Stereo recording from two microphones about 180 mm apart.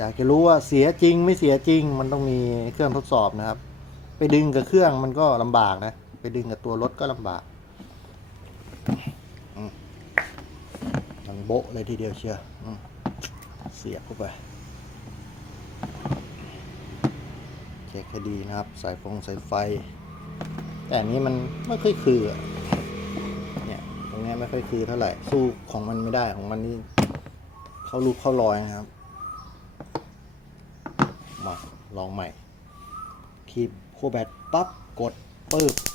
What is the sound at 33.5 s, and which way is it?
Speech, 35° left (ahead or behind).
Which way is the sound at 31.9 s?
35° left (ahead or behind).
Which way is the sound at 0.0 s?
35° left (ahead or behind).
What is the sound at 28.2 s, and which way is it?
Speech, 35° left (ahead or behind).